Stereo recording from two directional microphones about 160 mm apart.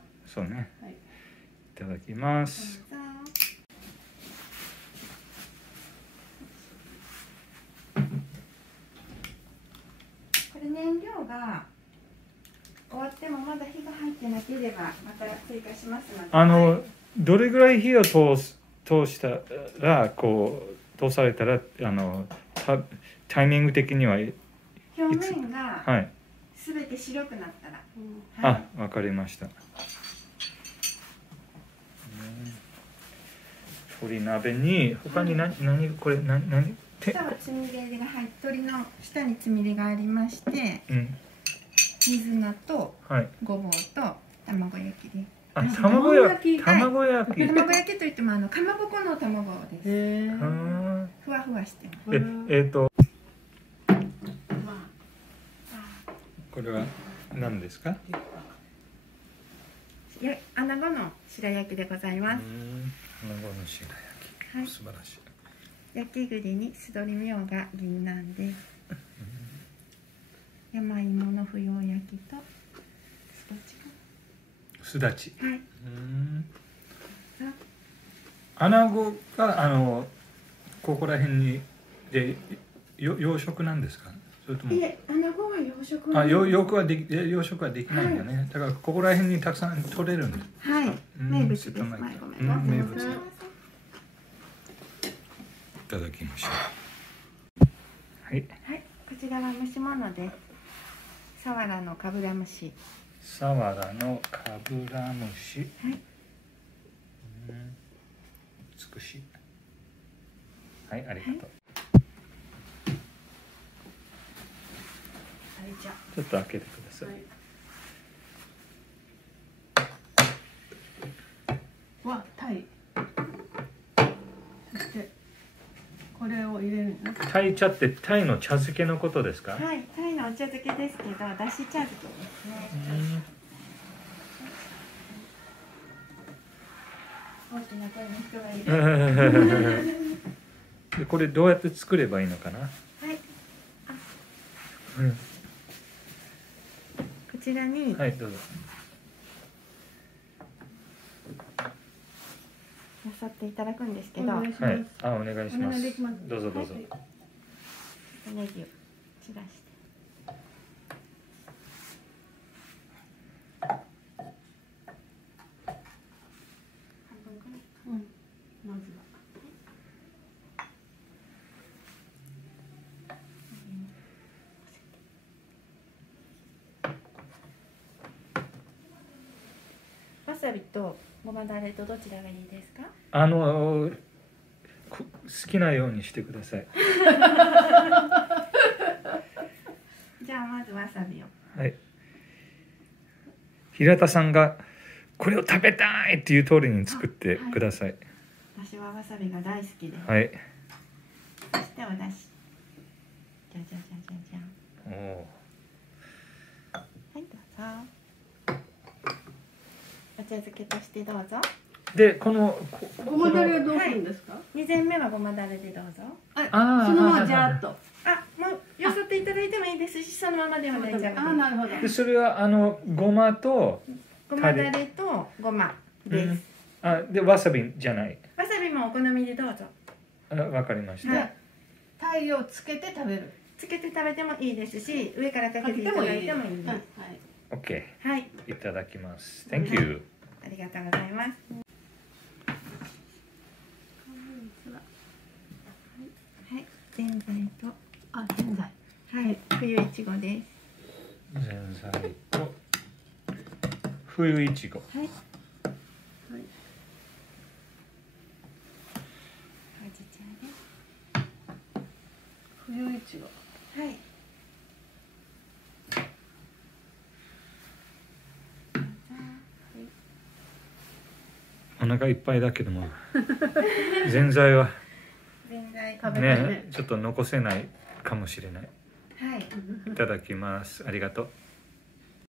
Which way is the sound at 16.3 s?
5° left (ahead or behind).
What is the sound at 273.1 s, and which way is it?
Speech, 15° right (ahead or behind).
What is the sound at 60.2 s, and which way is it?
Speech, 90° left.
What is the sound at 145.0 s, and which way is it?
Speech, centre (ahead or behind).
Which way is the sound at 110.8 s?
Centre (ahead or behind).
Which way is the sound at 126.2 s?
20° right (ahead or behind).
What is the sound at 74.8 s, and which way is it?
Speech, 5° right (ahead or behind).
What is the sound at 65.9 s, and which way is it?
Speech, 80° left.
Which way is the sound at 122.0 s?
20° right (ahead or behind).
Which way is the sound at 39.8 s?
90° right.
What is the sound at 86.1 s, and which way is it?
Speech, 5° right (ahead or behind).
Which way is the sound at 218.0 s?
60° left (ahead or behind).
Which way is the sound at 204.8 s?
5° left (ahead or behind).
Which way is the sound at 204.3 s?
Centre (ahead or behind).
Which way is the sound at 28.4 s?
Centre (ahead or behind).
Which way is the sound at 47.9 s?
90° right.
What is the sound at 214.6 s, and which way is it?
A woman's voice, 55° left (ahead or behind).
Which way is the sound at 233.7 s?
55° left (ahead or behind).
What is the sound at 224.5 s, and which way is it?
A woman's voice, 45° left (ahead or behind).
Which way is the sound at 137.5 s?
10° left (ahead or behind).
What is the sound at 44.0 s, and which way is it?
Cutlery, 90° right.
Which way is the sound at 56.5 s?
Centre (ahead or behind).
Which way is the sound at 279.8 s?
10° right (ahead or behind).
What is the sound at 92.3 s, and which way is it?
Speech, 5° right (ahead or behind).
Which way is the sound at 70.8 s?
60° left (ahead or behind).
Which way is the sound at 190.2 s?
5° left (ahead or behind).